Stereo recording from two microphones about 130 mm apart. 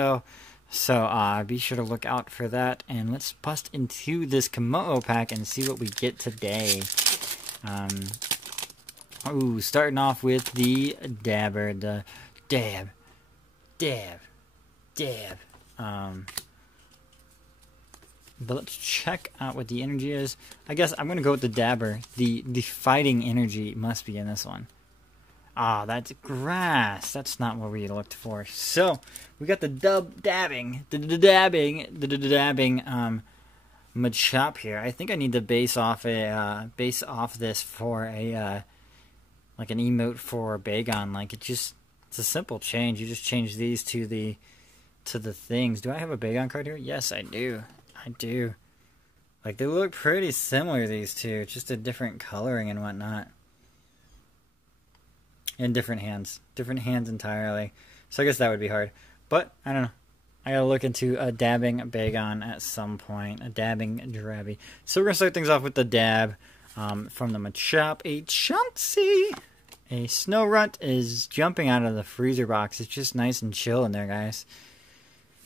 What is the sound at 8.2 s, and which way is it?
Crumpling, 30° right (ahead or behind).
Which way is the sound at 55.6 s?
15° left (ahead or behind).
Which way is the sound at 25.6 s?
5° left (ahead or behind).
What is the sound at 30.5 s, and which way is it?
Speech, 5° left (ahead or behind).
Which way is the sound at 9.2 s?
Centre (ahead or behind).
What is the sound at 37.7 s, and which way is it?
Speech, 15° left (ahead or behind).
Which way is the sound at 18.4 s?
10° left (ahead or behind).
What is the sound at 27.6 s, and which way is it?
Speech, 15° left (ahead or behind).